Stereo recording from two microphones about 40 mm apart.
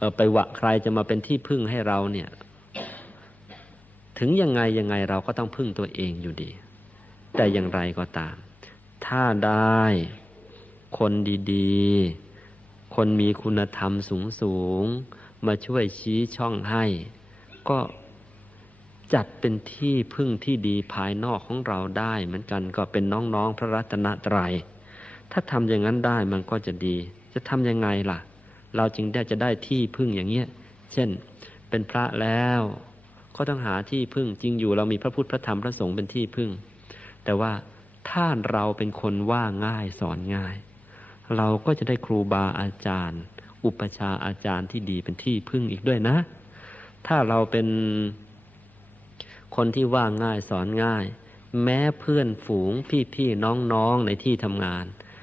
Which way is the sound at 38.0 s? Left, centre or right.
Left.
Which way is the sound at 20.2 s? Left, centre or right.
Left.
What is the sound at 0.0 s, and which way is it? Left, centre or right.
A man's voice, left.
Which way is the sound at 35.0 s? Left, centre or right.
Left.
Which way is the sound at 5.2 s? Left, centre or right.
Left.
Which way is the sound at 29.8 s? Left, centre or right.
Left.